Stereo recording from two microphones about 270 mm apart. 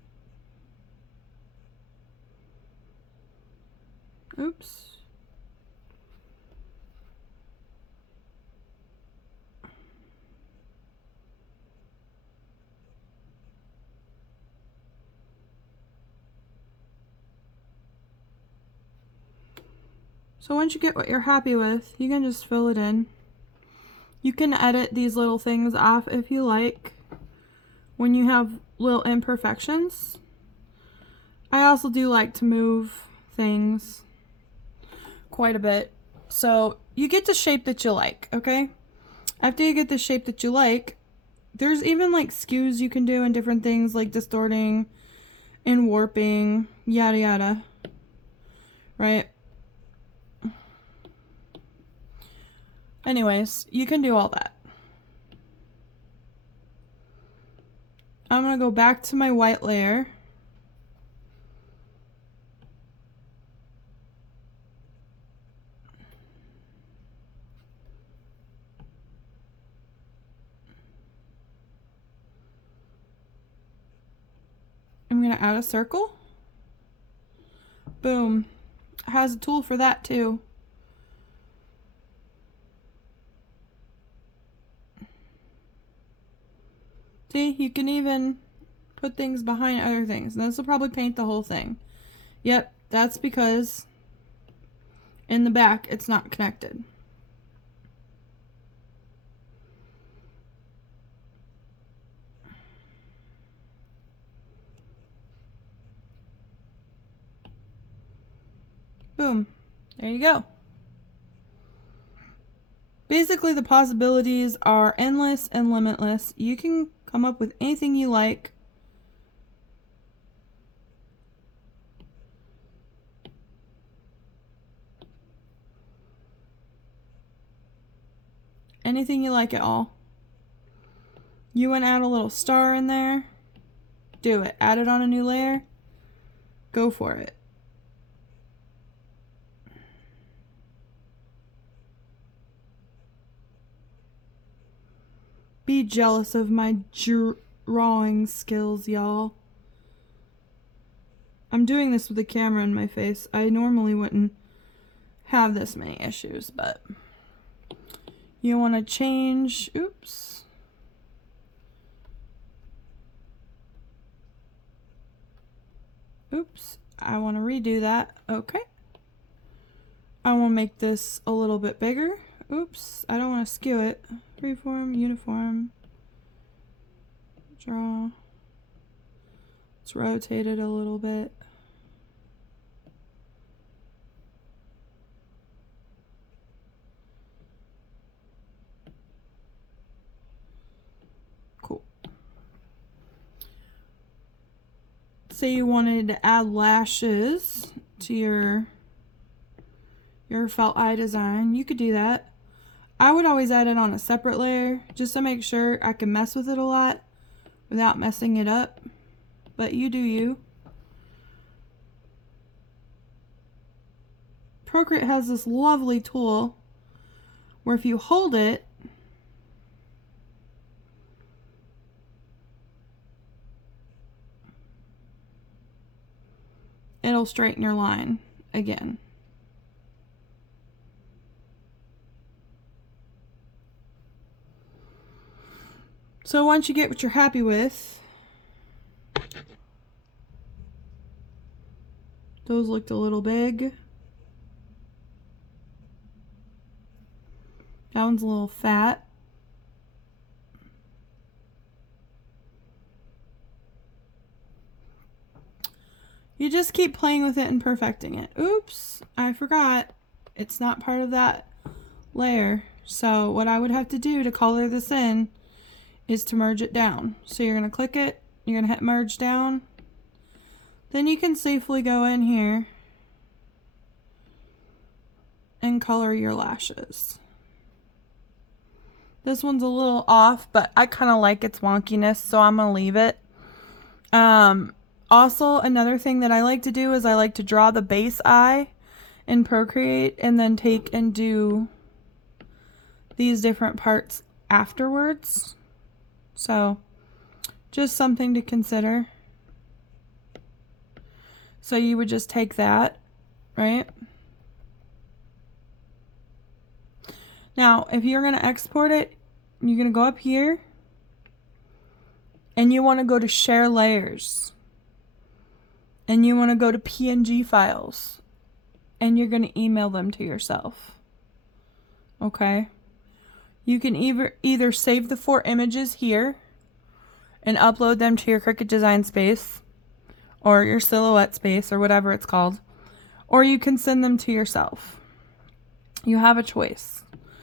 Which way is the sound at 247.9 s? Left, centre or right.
Centre.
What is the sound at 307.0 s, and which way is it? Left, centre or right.
Speech, centre.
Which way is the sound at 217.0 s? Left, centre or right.
Left.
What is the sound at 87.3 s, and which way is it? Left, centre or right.
Speech, left.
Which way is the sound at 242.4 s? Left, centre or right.
Centre.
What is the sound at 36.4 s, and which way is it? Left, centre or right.
Speech, centre.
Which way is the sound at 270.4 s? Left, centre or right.
Left.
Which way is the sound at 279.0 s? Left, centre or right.
Left.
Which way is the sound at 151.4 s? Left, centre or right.
Left.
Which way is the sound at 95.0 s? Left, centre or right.
Left.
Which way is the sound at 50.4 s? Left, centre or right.
Left.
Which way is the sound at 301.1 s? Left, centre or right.
Centre.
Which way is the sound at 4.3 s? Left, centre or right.
Centre.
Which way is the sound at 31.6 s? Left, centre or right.
Centre.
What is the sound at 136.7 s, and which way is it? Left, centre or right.
Speech, left.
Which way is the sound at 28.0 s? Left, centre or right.
Centre.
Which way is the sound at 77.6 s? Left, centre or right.
Left.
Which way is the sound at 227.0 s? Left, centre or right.
Left.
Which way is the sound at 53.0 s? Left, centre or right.
Centre.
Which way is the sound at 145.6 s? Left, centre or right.
Left.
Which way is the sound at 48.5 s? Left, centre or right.
Left.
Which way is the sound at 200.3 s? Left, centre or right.
Left.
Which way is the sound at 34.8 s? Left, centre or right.
Left.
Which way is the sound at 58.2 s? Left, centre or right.
Left.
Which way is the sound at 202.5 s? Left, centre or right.
Left.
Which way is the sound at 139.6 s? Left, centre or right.
Left.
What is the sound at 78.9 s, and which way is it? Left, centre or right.
Speech, left.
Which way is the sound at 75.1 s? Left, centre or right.
Left.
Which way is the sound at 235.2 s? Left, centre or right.
Centre.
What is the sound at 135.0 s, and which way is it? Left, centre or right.
Speech, left.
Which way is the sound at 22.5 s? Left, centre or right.
Centre.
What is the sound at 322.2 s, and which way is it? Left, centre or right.
A woman's voice, left.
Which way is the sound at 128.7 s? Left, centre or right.
Left.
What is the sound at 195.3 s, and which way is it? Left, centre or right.
Speech, left.